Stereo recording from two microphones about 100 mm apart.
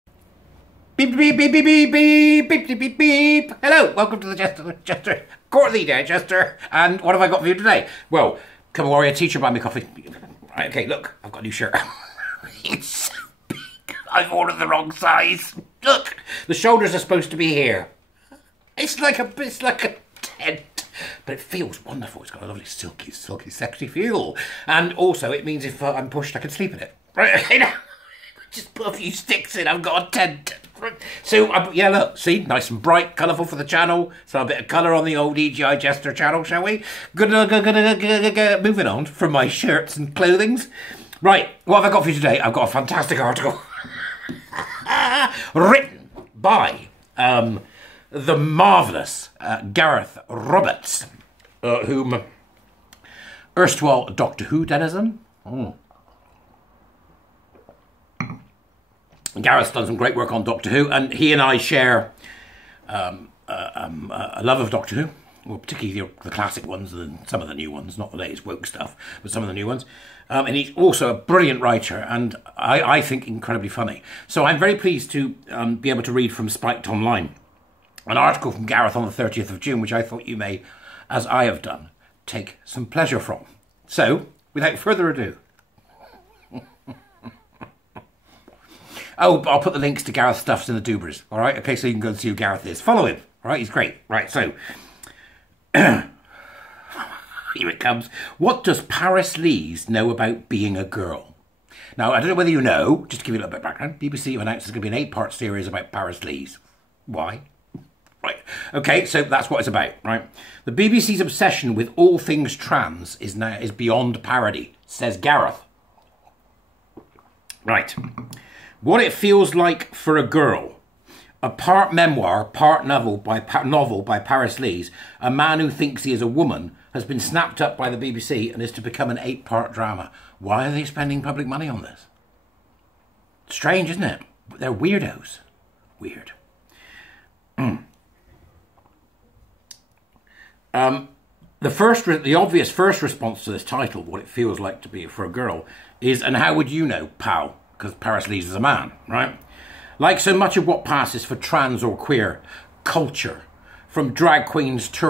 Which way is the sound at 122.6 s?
15° right (ahead or behind).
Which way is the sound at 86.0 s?
15° right (ahead or behind).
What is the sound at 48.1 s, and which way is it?
Speech, centre (ahead or behind).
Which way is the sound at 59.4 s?
Centre (ahead or behind).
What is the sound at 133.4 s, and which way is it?
Speech, 10° right (ahead or behind).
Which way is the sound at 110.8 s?
10° right (ahead or behind).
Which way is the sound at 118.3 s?
5° right (ahead or behind).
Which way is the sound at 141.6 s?
15° right (ahead or behind).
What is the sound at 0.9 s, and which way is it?
Speech, 5° right (ahead or behind).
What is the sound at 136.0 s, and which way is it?
Throat clearing, 15° right (ahead or behind).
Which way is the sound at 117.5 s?
5° right (ahead or behind).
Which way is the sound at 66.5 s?
5° right (ahead or behind).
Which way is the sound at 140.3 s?
15° right (ahead or behind).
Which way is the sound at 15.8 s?
5° left (ahead or behind).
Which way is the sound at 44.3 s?
Centre (ahead or behind).